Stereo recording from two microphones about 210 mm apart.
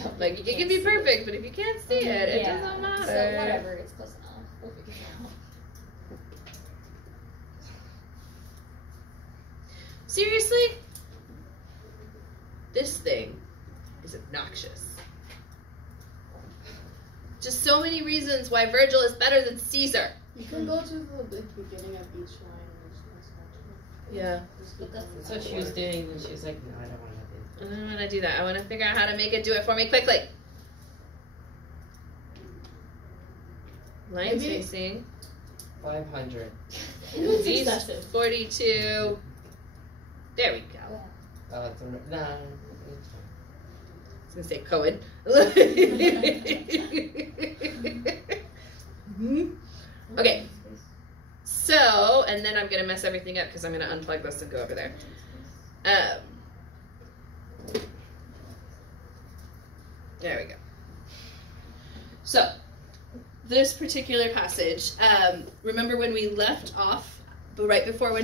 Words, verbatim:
Like, you, it can be perfect, but if you can't see it, it yeah. doesn't matter. So, whatever, it's close enough. We'll figure it out. Seriously? This thing is obnoxious. Just so many reasons why Virgil is better than Caesar. You can go to the, the beginning of each line and just yeah. But that's, that's what she was doing when she was like, no, I don't want to do that. I don't want to do that. I want to figure out how to make it do it for me quickly. Line Maybe. spacing. five hundred. These forty-two. There we go. Uh, it's a, nah, it's fine. I was going to say Cohen. mm-hmm. Okay. So, and then I'm going to mess everything up because I'm going to unplug this and go over there. Um, there we go. So, this particular passage, um, remember when we left off, but right before when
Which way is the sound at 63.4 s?
60° right (ahead or behind).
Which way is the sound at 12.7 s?
55° right (ahead or behind).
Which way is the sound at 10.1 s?
55° right (ahead or behind).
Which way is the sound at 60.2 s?
55° right (ahead or behind).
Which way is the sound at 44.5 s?
55° right (ahead or behind).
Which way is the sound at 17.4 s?
50° right (ahead or behind).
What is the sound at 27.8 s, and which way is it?
A woman's voice, 55° right (ahead or behind).